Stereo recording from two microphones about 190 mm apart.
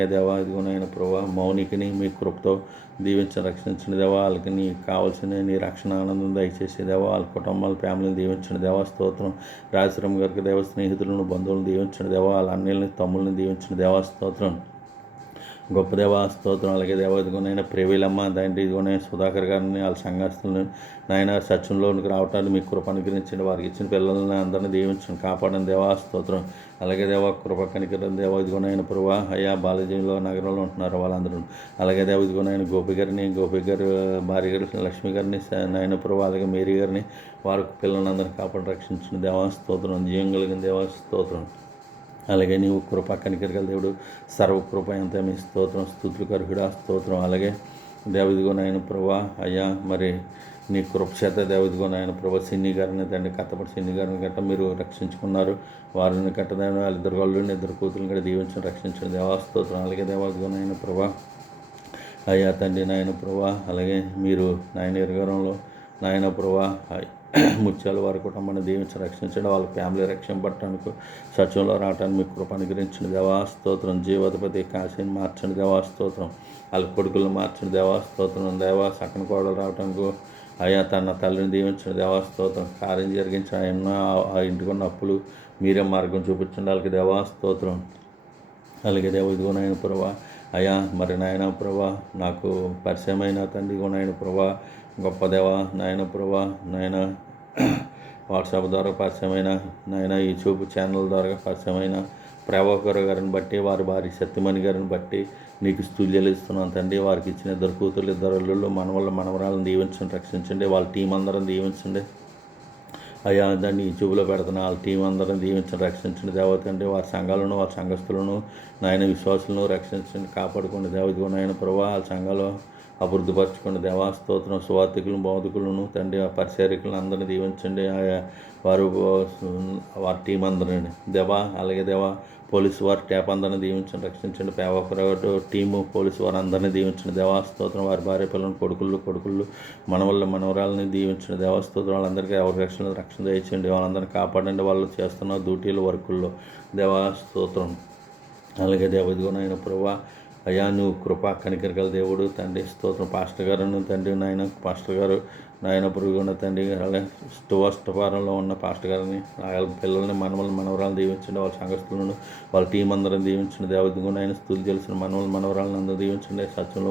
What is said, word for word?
దేవా ఇదిగోనైనా ప్రభా మౌనికిని మీ కృపతో దీవించి రక్షించిన దేవా, వాళ్ళకి నీ కావాల్సిన నీ రక్షణ ఆనందం దయచేసి దేవా, వాళ్ళ కుటుంబాల ఫ్యామిలీని దీవించిన దేవా స్తోత్రం. రాజశ్రమ గారికి దేవ స్నేహితులను బంధువులను దీవించిన దేవా, వాళ్ళ అన్నయ్యని తమ్ముళ్ళని దీవించిన దేవా స్తోత్రం. గొప్ప దేవా స్తోత్రం. అలాగే దేవా ఇదిగోనైనా ప్రేవీలమ్మ దాంట్లో ఇదిగోనైనా సుధాకర్ గారిని వాళ్ళ సంఘస్థులను నాయన సత్యంలోనికి రావటానికి మీ కృప అనుగ్రహించండి. వారికి ఇచ్చిన పిల్లలని అందరినీ దీవించండి, కాపాడండి దేవా స్తోత్రం. అలాగే దేవా కృప కనికరం దేవా ఇదిగోనైనా ప్రభా అయ్యా బాలాజీలో నగరంలో ఉంటున్నారు వాళ్ళందరూ. అలాగే దేవ ఇదిగోనైనా గోపి గారిని గోపి గారు భార్య గారు లక్ష్మి గారిని నాయన ప్రభా అలాగే మేరీ గారిని వారి పిల్లలందరినీ కాపాడి రక్షించిన దేవా స్తోత్రం. జీవం కలిగిన దేవా స్తోత్రం. అలాగే నీవు కృప కనికరగల దేవుడు, సర్వకృప ఎంత మీ స్తోత్రం, స్తుతులకు అర్హుడా స్తోత్రం. అలాగే దేవదిగోనైన ప్రభా అయ్యా మరి నీ కృప చేత దేవదిగోనైన ప్రభా సిన్ని గారిని తండ్రి కత్తపడి సిన్ని గారిని గట్ట మీరు రక్షించుకున్నారు. వారిని కట్టదని వాళ్ళిద్దరు వాళ్ళు ఇద్దరు కూతురుని కూడా దీవించి రక్షించిన దేవా స్తోత్రం. అలాగే దేవదిగోనైన ప్రభా అయ్యా తండ్రి నాయన ప్రభా అలాగే మీరు నాయన ఎరగరంలో నాయన ప్రభా ముత్యాలు వారి కుటుంబాన్ని దీవించి రక్షించడం, వాళ్ళ ఫ్యామిలీ రక్షింపట్టడానికి సత్యంలో రావటానికి మీకు కృప అనుగ్రహించిన దేవా స్తోత్రం. జీవాధిపతి కాశీని మార్చండి దేవా స్తోత్రం. వాళ్ళ కొడుకులను మార్చండి దేవా స్తోత్రం. దేవా సకన కోడలు రావటానికి అయ్యా తన తల్లిని దీవించిన దేవా స్తోత్రం. కార్యం జరిగించిన ఆయన ఆ ఇంటికున్న అప్పులు మీరే మార్గం చూపించండి వాళ్ళకి దేవా స్తోత్రం. అలాగే దేవ ఇదిగో నాయన ప్రభా అయ్యా మరి నాయన ప్రభా నాకు పరిచయమైన తండ్రి ఇదిగో నాయన ప్రభా గొప్ప దేవా నాయన ప్రభా నాయన వాట్సాప్ ద్వారా పరిచయమైన నాయన యూట్యూబ్ ఛానల్ ద్వారా పరిచయమైన ప్రభాకర్ గారిని బట్టి వారి భార్య సత్యమణి గారిని బట్టి నీకు స్తుతులు ఇస్తున్నాను తండ్రి. వారికి ఇచ్చిన ఇద్దరు కూతురు ఇద్దరు అల్లుళ్ళు మనవళ్ళ మనవరాలను దీవించండి రక్షించండి. వాళ్ళ టీం అందరం దీవించండి అయ్యా. దాన్ని యూట్యూబ్లో పెడుతున్న వాళ్ళ టీం అందరం దీవించండి రక్షించండి దేవతండి. వారి సంఘాలను వారి సంఘస్థులను నాయన విశ్వాసులను రక్షించండి కాపాడుకోండి దేవ. ఇదిగో నాయన ప్రభా వాళ్ళ సంఘాలు అభివృద్ధిపరచుకోండి దేవా స్తోత్రం. సువార్థికులను బోధకులను తండ్రి పరిచారికులను అందరినీ దీవించండి ఆయా వారు వారి టీం అందరినీ దేవా. అలాగే దేవా పోలీసు వారి ట్యాప్ అందరినీ దీవించండి రక్షించండి. పేవకరు టీము పోలీసు వారు అందరినీ దీవించండి దేవా స్తోత్రం. వారి భార్య పిల్లలను కొడుకులు కొడుకులు మనవళ్ళ మనవరాలని దీవించండి దేవా స్తోత్రం. వాళ్ళందరికీ ఎవరి రక్షణ రక్షణ దయచేయండి. వాళ్ళందరినీ కాపాడండి వాళ్ళు చేస్తున్న డ్యూటీలు వర్కుల్లో దేవా స్తోత్రం. అలాగే దేవ ఇదిగోనైనా ప్రభా అయ్యా నువ్వు కృపా కనికరగల దేవుడు తండ్రి స్తోత్రం. పాస్టర్ గారు తండ్రి నాయన పాస్టర్ గారు నాయన పురుగున్న తండ్రి అలాగే స్టోవస్టపారంలో ఉన్న పాస్టర్ గారిని వాళ్ళ పిల్లల్ని మనవలు మనవరాలను దీవించండి. వాళ్ళ సంఘస్థులను వాళ్ళ టీం అందరం దీవించండి దేవదిగునైనా స్తుతులు తెలిసిన మనవలు మనవరాలను అందరూ దీవించండి. సత్యంలో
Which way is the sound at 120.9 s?
10° left (ahead or behind).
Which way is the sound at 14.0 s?
45° left (ahead or behind).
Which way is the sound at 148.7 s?
5° left (ahead or behind).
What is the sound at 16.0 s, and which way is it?
Speech, 10° left (ahead or behind).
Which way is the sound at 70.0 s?
5° left (ahead or behind).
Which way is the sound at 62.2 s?
10° left (ahead or behind).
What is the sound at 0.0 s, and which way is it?
Speech, 5° left (ahead or behind).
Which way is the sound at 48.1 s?
10° left (ahead or behind).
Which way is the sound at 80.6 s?
5° left (ahead or behind).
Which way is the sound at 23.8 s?
5° left (ahead or behind).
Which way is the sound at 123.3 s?
10° left (ahead or behind).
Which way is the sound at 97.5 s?
5° left (ahead or behind).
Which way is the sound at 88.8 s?
5° left (ahead or behind).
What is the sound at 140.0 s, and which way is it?
Speech, 5° left (ahead or behind).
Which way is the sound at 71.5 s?
10° left (ahead or behind).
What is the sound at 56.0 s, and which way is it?
Speech, 10° left (ahead or behind).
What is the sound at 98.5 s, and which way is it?
A man's voice, 5° left (ahead or behind).